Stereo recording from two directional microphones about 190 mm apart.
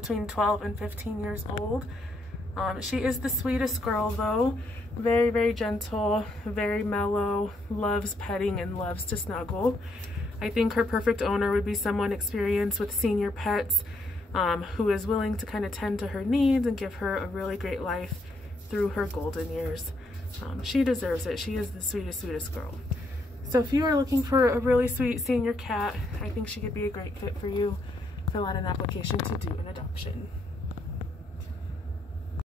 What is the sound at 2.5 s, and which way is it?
Speech, centre (ahead or behind).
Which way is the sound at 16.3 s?
Centre (ahead or behind).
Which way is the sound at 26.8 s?
20° left (ahead or behind).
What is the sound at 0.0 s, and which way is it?
Speech, centre (ahead or behind).